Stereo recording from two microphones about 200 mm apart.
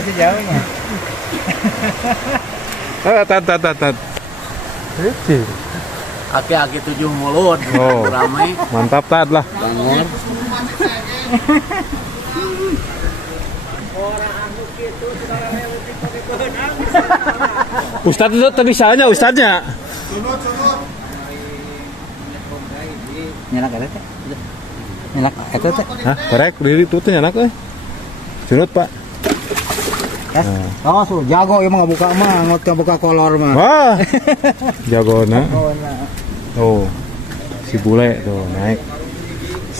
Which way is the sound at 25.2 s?
30° left (ahead or behind).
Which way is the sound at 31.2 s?
30° left (ahead or behind).